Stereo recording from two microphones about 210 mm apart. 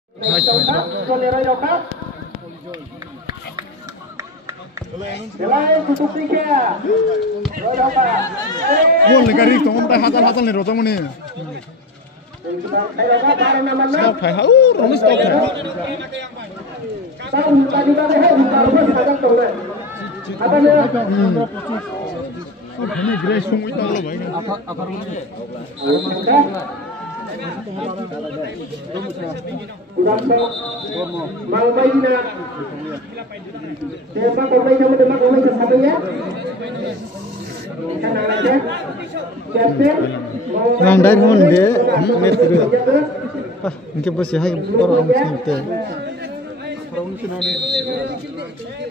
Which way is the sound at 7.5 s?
35° right (ahead or behind).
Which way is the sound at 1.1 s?
40° right (ahead or behind).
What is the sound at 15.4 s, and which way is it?
Speech, 55° right (ahead or behind).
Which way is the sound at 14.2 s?
55° left (ahead or behind).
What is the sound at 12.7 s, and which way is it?
Speech, 55° right (ahead or behind).